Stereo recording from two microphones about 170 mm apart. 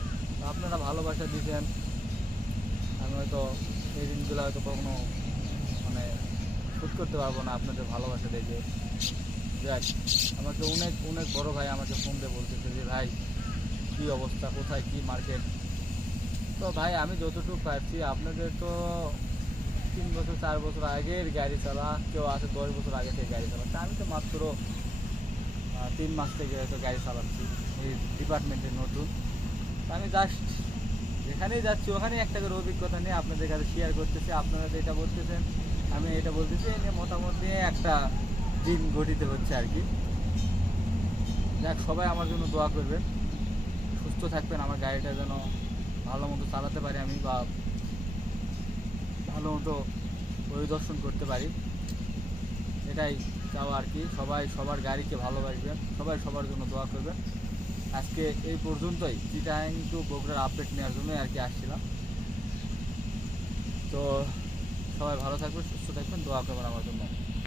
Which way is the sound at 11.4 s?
15° right (ahead or behind).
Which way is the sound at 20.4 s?
25° right (ahead or behind).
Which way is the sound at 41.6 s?
25° right (ahead or behind).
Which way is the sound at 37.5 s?
25° right (ahead or behind).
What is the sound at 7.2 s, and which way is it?
Speech, 20° right (ahead or behind).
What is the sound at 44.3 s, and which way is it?
Speech, 25° right (ahead or behind).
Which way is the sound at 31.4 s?
25° right (ahead or behind).